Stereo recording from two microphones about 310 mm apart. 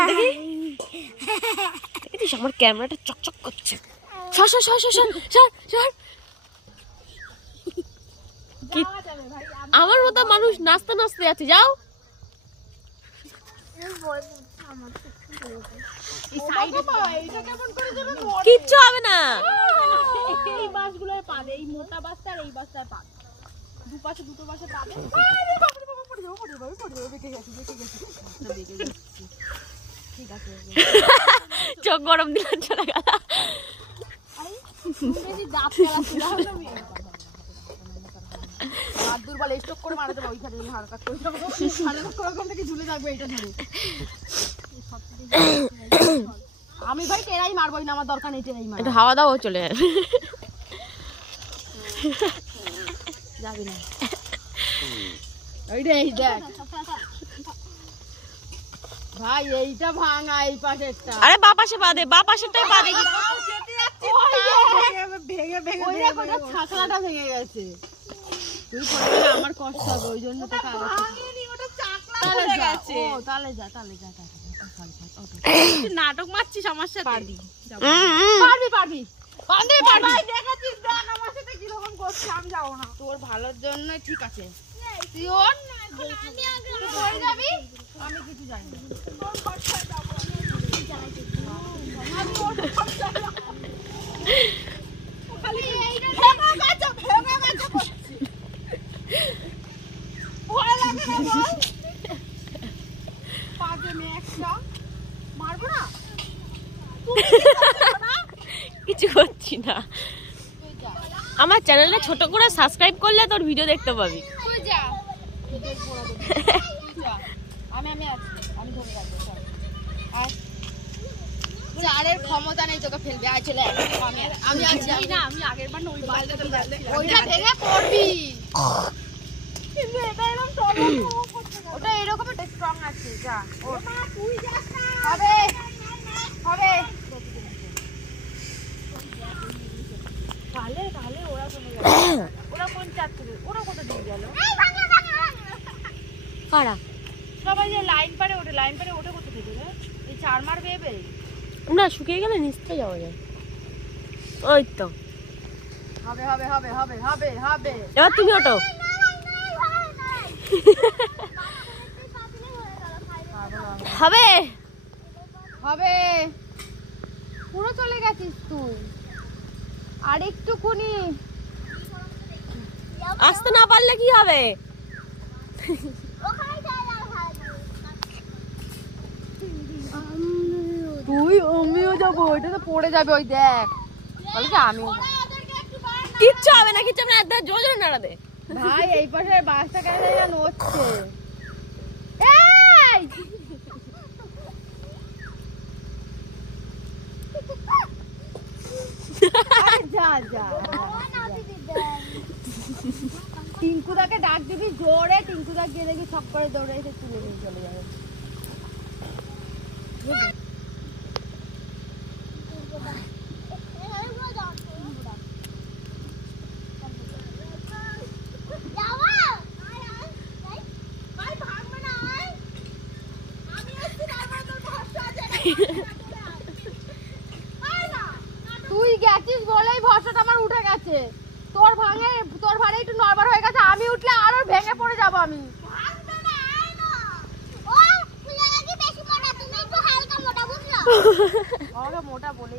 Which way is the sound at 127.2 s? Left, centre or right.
Centre.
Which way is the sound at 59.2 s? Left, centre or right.
Centre.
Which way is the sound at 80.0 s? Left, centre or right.
Centre.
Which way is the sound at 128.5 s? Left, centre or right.
Centre.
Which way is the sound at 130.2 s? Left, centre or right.
Centre.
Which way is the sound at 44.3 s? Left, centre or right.
Centre.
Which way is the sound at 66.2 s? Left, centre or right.
Centre.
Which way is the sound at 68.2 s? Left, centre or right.
Centre.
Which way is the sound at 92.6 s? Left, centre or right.
Centre.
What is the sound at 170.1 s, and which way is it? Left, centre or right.
Speech, centre.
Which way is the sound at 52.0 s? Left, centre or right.
Centre.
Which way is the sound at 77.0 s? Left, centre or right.
Centre.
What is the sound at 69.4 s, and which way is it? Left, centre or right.
Speech, centre.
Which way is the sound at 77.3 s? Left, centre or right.
Centre.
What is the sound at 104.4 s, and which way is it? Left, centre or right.
Vehicle, centre.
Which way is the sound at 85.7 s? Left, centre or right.
Left.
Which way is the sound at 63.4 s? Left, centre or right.
Centre.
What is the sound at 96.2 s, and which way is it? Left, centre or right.
Children playing, centre.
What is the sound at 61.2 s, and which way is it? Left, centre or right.
Speech, centre.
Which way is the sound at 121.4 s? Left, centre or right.
Centre.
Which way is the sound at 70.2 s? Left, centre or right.
Centre.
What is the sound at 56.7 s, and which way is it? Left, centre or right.
Speech, centre.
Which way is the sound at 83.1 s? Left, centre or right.
Centre.